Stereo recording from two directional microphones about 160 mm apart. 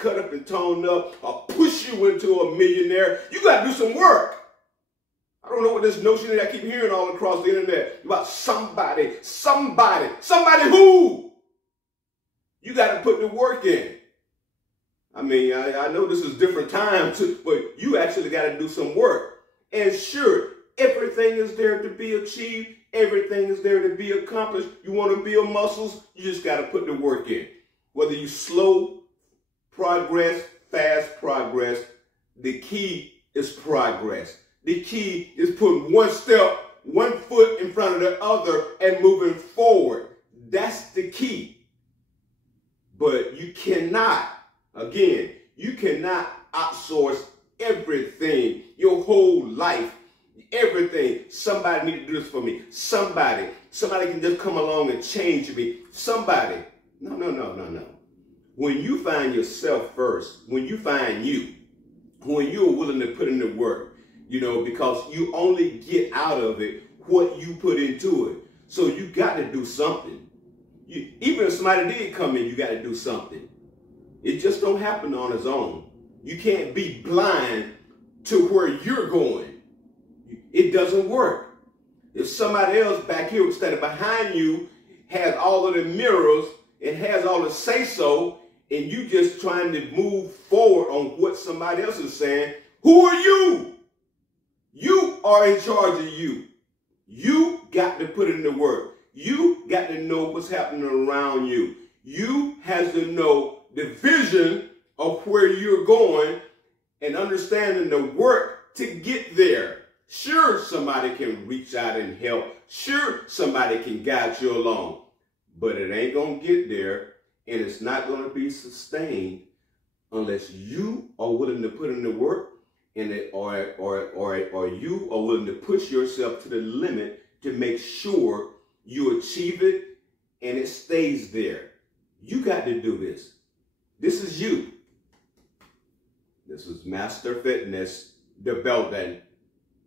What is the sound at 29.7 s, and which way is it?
Speech, 15° left (ahead or behind).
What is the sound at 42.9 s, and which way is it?
Speech, 15° left (ahead or behind).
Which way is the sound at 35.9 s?
15° left (ahead or behind).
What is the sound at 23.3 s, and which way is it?
Speech, 15° left (ahead or behind).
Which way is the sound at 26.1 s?
15° left (ahead or behind).